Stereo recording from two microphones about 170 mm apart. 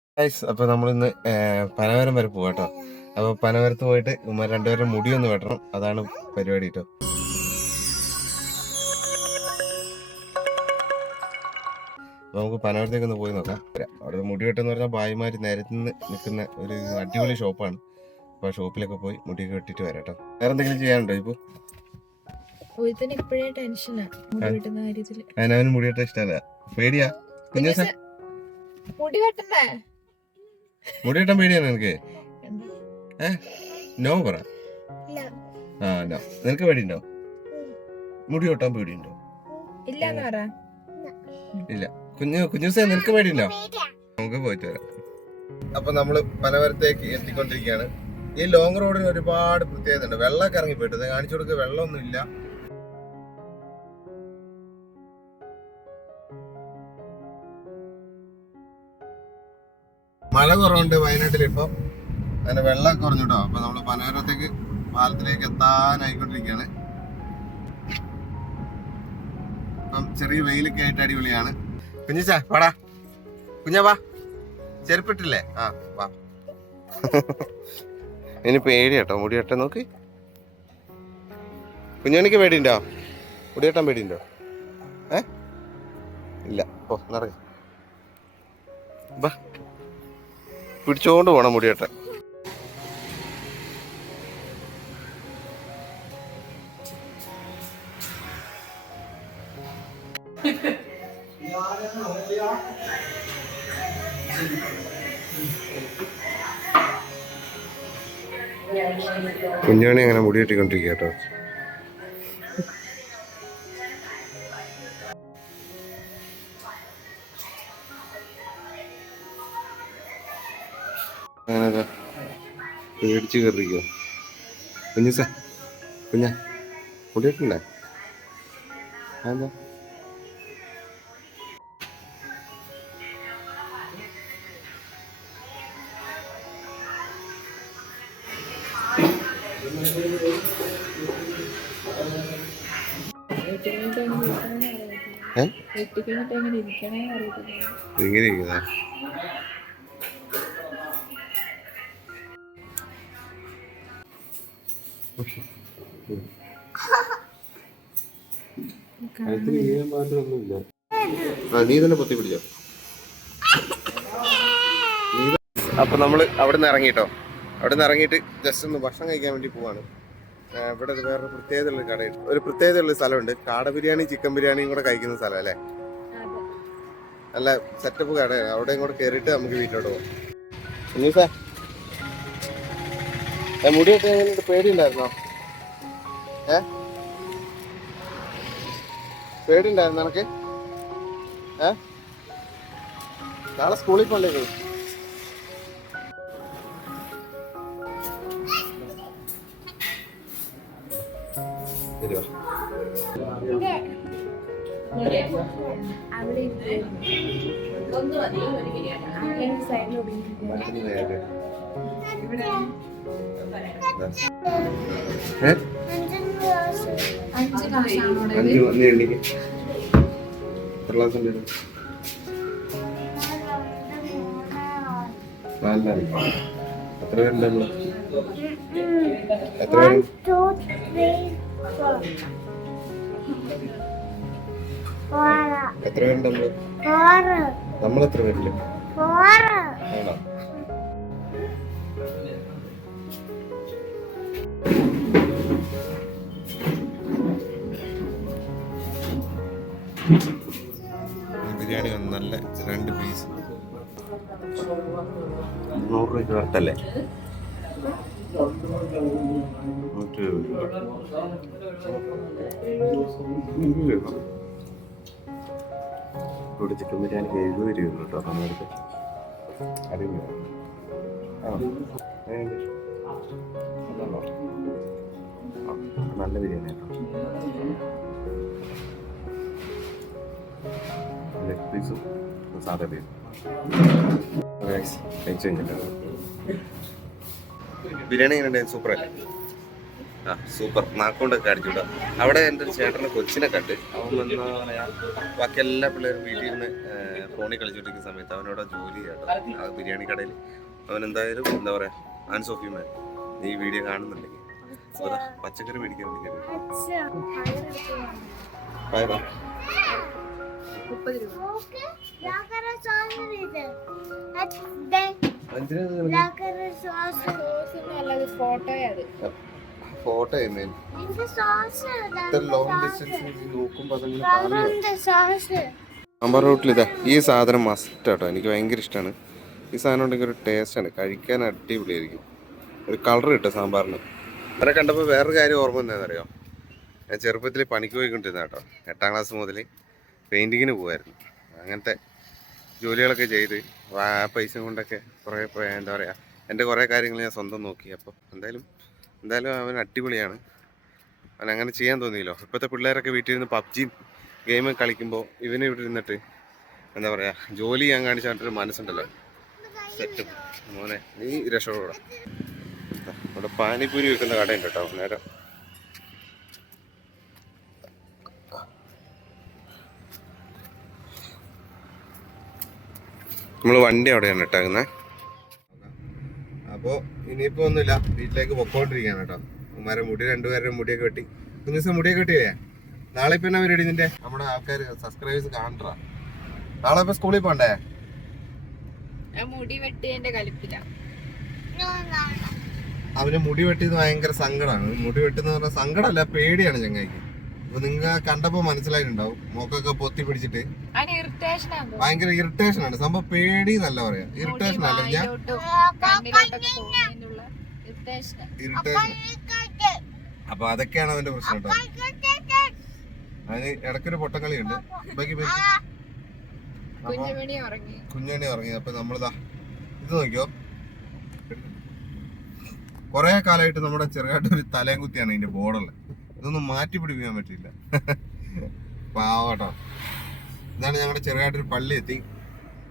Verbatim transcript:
Guys, അപ്പോൾ നമ്മളിന്ന് പനമരം വരെ പോവാം കേട്ടോ. അപ്പോൾ പനമരത്ത് പോയിട്ട് ഉമ്മ രണ്ടുപേരുടെ മുടിയൊന്ന് വെട്ടണം, അതാണ് പരിപാടി കേട്ടോ. അപ്പോൾ നമുക്ക് പനമരത്തേക്ക് ഒന്ന് പോയി നോക്കാം. അവിടെ മുടി വെട്ടെന്ന് പറഞ്ഞാൽ ഭായിമാർ നിരന്ന് നിൽക്കുന്ന ഒരു അടിപൊളി ഷോപ്പാണ്. അപ്പോൾ ആ ഷോപ്പിലൊക്കെ പോയി മുടിയൊക്കെ വെട്ടിട്ട് വരാം കേട്ടോ. വേറെ എന്തെങ്കിലും ചെയ്യാനുണ്ടോ ഇപ്പോൾ? അവന് മുടി വെട്ടാൻ ഇഷ്ടമല്ല, പേടിയാ കുഞ്ഞു മുടി വെട്ടണ്ടേ? മുടി വെട്ടാൻ പേടിയാണ് നിനക്ക്? ഏ നോ പറ. ആ നോ. നിനക്ക് പേടിയുണ്ടോ? മുടി വെട്ടാൻ പേടിയുണ്ടോ? ഇല്ല. കുഞ്ഞു കുഞ്ഞുസേ നിനക്ക് പേടിയുണ്ടോ? നമുക്ക് പോയിട്ട് വരാം. അപ്പൊ നമ്മള് പനമരത്തേക്ക് എത്തിക്കൊണ്ടിരിക്കുകയാണ്. ഈ ലോങ് റോഡിന് ഒരുപാട് പ്രത്യേകത ഉണ്ട്. വെള്ളമൊക്കെ ഇറങ്ങി പോയിട്ട് കാണിച്ചു കൊടുക്കുക, വെള്ളമൊന്നും ഇല്ല. മഴ കുറവുണ്ട് വയനാട്ടിൽ ഇപ്പൊ, അങ്ങനെ വെള്ളം കുറഞ്ഞിട്ടോ. അപ്പൊ നമ്മള് പനമരത്തേക്ക് പാലത്തിലേക്ക് എത്താനായിക്കൊണ്ടിരിക്കുകയാണ്. അപ്പം ചെറിയ വെയിലൊക്കെ ആയിട്ട് അടിപൊളിയാണ്. കുഞ്ഞിച്ചാ വാടാ, കുഞ്ഞാ വാ. ചെരുപ്പിട്ടില്ലേ? ആ വാ. ഇനി പേടി കേട്ടോ മുടി വെട്ടാൻ. നോക്ക് കുഞ്ഞോനിക്ക് പേടിയുണ്ടോ? മുടി വെട്ടാൻ പേടിയുണ്ടോ? ഏ ഇല്ല. ഓ നിറയെ വാ, പിടിച്ചോണ്ട് പോണം മുടി വെട്ടാൻ. കുഞ്ഞോണി അങ്ങനെ മുടി വെട്ടിക്കൊണ്ടിരിക്കുക കേട്ടോ. അങ്ങനെ പേടിച്ച് കയറിക്കോ കുഞ്ഞു സാ. കുഞ്ഞ മുടി വെട്ടണ്ടേ? അതെന്താ? ഇങ്ങനെ ഇരിക്കുന്ന നീ തന്നെ പൊത്തി പിടിച്ചോ. അപ്പൊ നമ്മള് അവിടെ നിന്ന് ഇറങ്ങിട്ടോ. അവിടെ നിന്ന് ഇറങ്ങിയിട്ട് ജസ്റ്റ് ഒന്ന് ഭക്ഷണം കഴിക്കാൻ വേണ്ടി പോവാണ്. ഇവിടെ വേറൊരു പ്രത്യേകതയുള്ള കട, ഒരു പ്രത്യേകതയുള്ള സ്ഥലമുണ്ട്. കാട ബിരിയാണി ചിക്കൻ ബിരിയാണിയും കൂടെ കഴിക്കുന്ന സ്ഥലം അല്ലേ? നല്ല സെറ്റപ്പ് കടയാണ്. അവിടെ ഇങ്ങോട്ട് കയറിയിട്ട് നമുക്ക് വീട്ടിലോട്ട് പോകാം. കുഞ്ഞുസാ മുടി വെട്ടാൻ എങ്ങനെ പേടിയുണ്ടായിരുന്നോ? ഏ പേടിയുണ്ടായിരുന്നു നിനക്ക്? ഏ നാളെ സ്കൂളിൽ പോണ്ടേ? അഞ്ച് ക്ലാസ് നാലിനാണ്. എത്ര പേരുണ്ടായിരുന്നു? എത്ര പേര്? എത്ര പേരുണ്ട് നമ്മള്? നമ്മളെത്ര പേരില്ലേ? ആണോ? ബിരിയാണി വന്ന് നല്ല രണ്ട് പീസ് നൂറ് രൂപയ്ക്ക് വരത്തല്ലേ? നൂറ്റി രൂപ. ഇവിടെ ചിക്കൻ ബിരിയാണിക്ക് എഴുപത് രൂപ കേട്ടോ. നമ്മളടുത്ത് അറിയില്ല. നല്ല ബിരിയാണി കേട്ടോ. ലെഗ് പീസും സാധാ പീസും കഴിച്ചു കഴിഞ്ഞിട്ടാണ്. ബിരിയാണി എങ്ങനെ? സൂപ്പർ അല്ലേ? ആ സൂപ്പർ. നാക്കൊണ്ടൊക്കെ അടിച്ചുവിടാം. അവിടെ എൻ്റെ ഒരു ചേട്ടനെ കൊച്ചിനെ കണ്ട് അവൻ എന്താ പറയാ, ബാക്കി എല്ലാ പിള്ളേരും വീട്ടിൽ നിന്ന് ഫോണിൽ കളിച്ചുകൊണ്ടിരിക്കുന്ന സമയത്ത് അവനോട് ജോലി ചെയ്യാട്ടോ ആ ബിരിയാണി കടയിൽ. അവൻ എന്തായാലും എന്താ പറയാ, ആൻഡ് സോഫിമാൻ നീ വീഡിയോ കാണുന്നുണ്ടെങ്കിൽ പച്ചക്കറി മേടിക്കാൻ വേണ്ടി ഫോട്ടോ സാമ്പാർ റൂട്ടിൽ ഇതാ ഈ സാധനം മസ്റ്റ് കേട്ടോ. എനിക്ക് ഭയങ്കര ഇഷ്ടമാണ് ഈ സാധനം. ഉണ്ടെങ്കിൽ ഒരു ടേസ്റ്റാണ്, കഴിക്കാൻ അടിപൊളിയായിരിക്കും. ഒരു കളർ കിട്ടും സാമ്പാറിന്. അവരെ കണ്ടപ്പോൾ വേറൊരു കാര്യം ഓർമ്മ എന്താണെന്നറിയോ? ഞാൻ ചെറുപ്പത്തിൽ പണിക്ക് പോയിക്കൊണ്ടിരുന്ന കേട്ടോ. എട്ടാം ക്ലാസ് മുതൽ പെയിൻറ്റിങ്ങിന് പോകുമായിരുന്നു. അങ്ങനത്തെ ജോലികളൊക്കെ ചെയ്ത് ആ പൈസ കൊണ്ടൊക്കെ കുറേ എന്താ പറയുക എൻ്റെ കുറേ കാര്യങ്ങൾ ഞാൻ സ്വന്തം നോക്കി. അപ്പോൾ എന്തായാലും എന്തായാലും അവൻ അടിപൊളിയാണ്. അവൻ അങ്ങനെ ചെയ്യാൻ തോന്നിയല്ലോ. ഇപ്പോഴത്തെ പിള്ളേരൊക്കെ വീട്ടിൽ നിന്ന് പബ്ജിയും ഗെയിമൊക്കെ കളിക്കുമ്പോൾ ഇവന് ഇവിടെ ഇരുന്നിട്ട് എന്താ പറയുക ജോലി ചെയ്യാൻ കാണിച്ചായിട്ടൊരു മനസ്സുണ്ടല്ലോ. സെറ്റും മോനെ നീ രക്ഷപ്പെടാം. ഇവിടെ പാനിപ്പൂരി വെക്കുന്ന കടയുണ്ട് കേട്ടോ. നേരം നമ്മൾ വണ്ടി അവിടെയാണ് ഇട്ടാകുന്നത്. അപ്പോൾ ഇനിയിപ്പോൾ ഒന്നുമില്ല, വീട്ടിലേക്ക് പൊക്കോണ്ടിരിക്കുകയാണ് കേട്ടോ. ഉമ്മാരെ മുടി രണ്ടുപേരുടെ മുടിയൊക്കെ വെട്ടി. ഒരു ദിവസം മുടിയൊക്കെ വെട്ടിയില്ലേ? നാളെ ഇപ്പം എന്നാ പരിപാടി? ഇതിൻ്റെ നമ്മുടെ ആൾക്കാർ സബ്സ്ക്രൈബേഴ്സ് കാണണ്ട. നാളെ ഇപ്പം സ്കൂളിൽ പോകണ്ടേ? അവന് മുടി വെട്ടിയത് ഭയങ്കര സങ്കടമാണ്. മുടി വെട്ടുന്ന പറഞ്ഞാൽ സങ്കടമല്ല, പേടിയാണ് ചങ്ങായിക്ക്. അപ്പൊ നിങ്ങൾ കണ്ടപ്പോ മനസ്സിലായിട്ടുണ്ടാവും. മുഖമൊക്കെ പൊത്തി പിടിച്ചിട്ട് ഭയങ്കര ഇറിറ്റേഷൻ ആണ് സംഭവം. പേടി എന്നല്ല പറയാ, ഇറിറ്റേഷൻ അല്ല. ഞാൻ ഇറിറ്റേഷൻ. അപ്പൊ അതൊക്കെയാണ് അവന്റെ പ്രശ്നം കേട്ടോ. അതിന് ഇടയ്ക്കൊരു പൊട്ടക്കളിയുണ്ട്. കുഞ്ഞണി ഉറങ്ങി. അപ്പൊ നമ്മളിതാ ഇത് നോക്കിയോ, കൊറേ കാലമായിട്ട് നമ്മുടെ ചെറുതായിട്ടൊരു തലയും കുത്തിയാണ് ഇതിന്റെ ബോർഡുള്ളത്. ഇതൊന്നും മാറ്റി പിടിപ്പിക്കാൻ പറ്റില്ല. പാവട്ടോ. ഇതാണ് ഞങ്ങളുടെ ചെറുതായിട്ടൊരു പള്ളി എത്തി.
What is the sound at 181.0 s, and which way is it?
Speech, 15° left (ahead or behind).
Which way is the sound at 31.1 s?
5° right (ahead or behind).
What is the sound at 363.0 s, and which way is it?
Speech, 5° right (ahead or behind).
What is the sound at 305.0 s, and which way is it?
Speech, 5° right (ahead or behind).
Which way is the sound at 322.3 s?
25° right (ahead or behind).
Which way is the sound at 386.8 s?
20° right (ahead or behind).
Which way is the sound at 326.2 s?
5° left (ahead or behind).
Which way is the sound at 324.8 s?
40° left (ahead or behind).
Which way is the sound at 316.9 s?
15° left (ahead or behind).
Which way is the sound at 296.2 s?
Centre (ahead or behind).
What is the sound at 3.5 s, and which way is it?
Speech, 10° left (ahead or behind).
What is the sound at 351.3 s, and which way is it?
Speech, 10° left (ahead or behind).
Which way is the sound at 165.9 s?
15° left (ahead or behind).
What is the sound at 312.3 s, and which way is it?
A child's voice, 5° left (ahead or behind).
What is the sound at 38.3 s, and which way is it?
Speech, centre (ahead or behind).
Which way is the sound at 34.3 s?
10° right (ahead or behind).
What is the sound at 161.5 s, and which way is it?
Speech, 25° left (ahead or behind).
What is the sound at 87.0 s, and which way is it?
Speech, 10° left (ahead or behind).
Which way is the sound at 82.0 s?
5° left (ahead or behind).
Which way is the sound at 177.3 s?
20° left (ahead or behind).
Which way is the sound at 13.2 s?
Centre (ahead or behind).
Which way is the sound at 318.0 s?
50° left (ahead or behind).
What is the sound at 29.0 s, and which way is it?
Speech, 25° left (ahead or behind).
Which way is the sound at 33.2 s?
10° right (ahead or behind).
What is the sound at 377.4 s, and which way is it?
Speech, 10° right (ahead or behind).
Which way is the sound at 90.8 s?
5° left (ahead or behind).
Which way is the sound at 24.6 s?
30° left (ahead or behind).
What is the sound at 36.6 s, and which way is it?
Speech, 5° right (ahead or behind).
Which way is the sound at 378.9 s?
Centre (ahead or behind).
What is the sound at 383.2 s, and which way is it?
A man's voice, 5° right (ahead or behind).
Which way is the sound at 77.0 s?
15° left (ahead or behind).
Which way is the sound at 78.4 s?
Centre (ahead or behind).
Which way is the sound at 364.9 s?
Centre (ahead or behind).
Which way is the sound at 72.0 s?
10° right (ahead or behind).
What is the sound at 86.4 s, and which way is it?
Speech, 20° left (ahead or behind).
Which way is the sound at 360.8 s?
10° left (ahead or behind).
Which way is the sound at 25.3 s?
5° right (ahead or behind).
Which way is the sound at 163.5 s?
Centre (ahead or behind).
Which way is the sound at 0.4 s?
25° right (ahead or behind).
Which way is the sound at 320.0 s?
20° right (ahead or behind).